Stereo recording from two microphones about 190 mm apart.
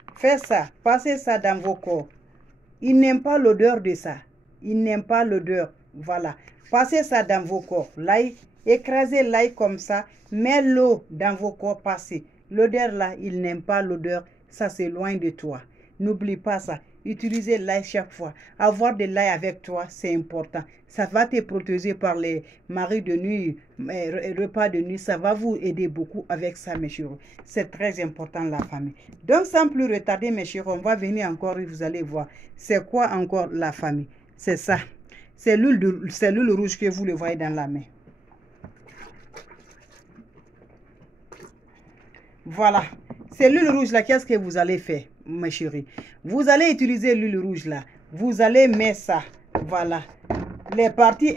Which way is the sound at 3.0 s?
10° left (ahead or behind).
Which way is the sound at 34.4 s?
10° left (ahead or behind).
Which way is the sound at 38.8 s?
55° left (ahead or behind).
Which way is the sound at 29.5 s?
10° left (ahead or behind).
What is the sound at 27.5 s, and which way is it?
Speech, 15° left (ahead or behind).